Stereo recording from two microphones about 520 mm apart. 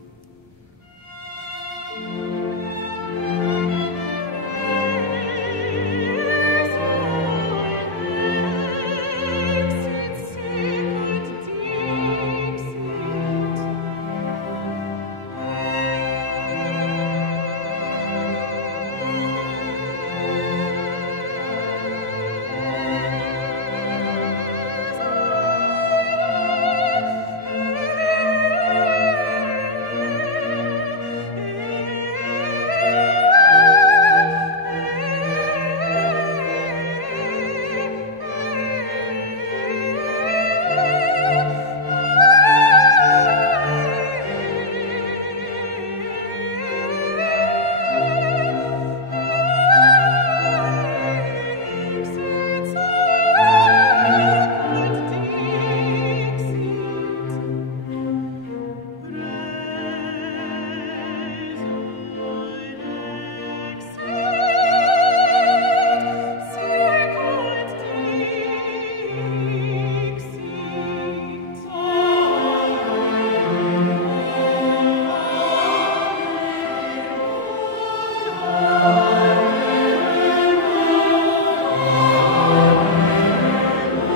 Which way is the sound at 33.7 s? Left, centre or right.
Right.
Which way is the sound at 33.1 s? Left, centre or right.
Right.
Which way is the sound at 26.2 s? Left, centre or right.
Right.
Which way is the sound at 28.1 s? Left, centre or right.
Right.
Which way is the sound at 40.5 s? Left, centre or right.
Right.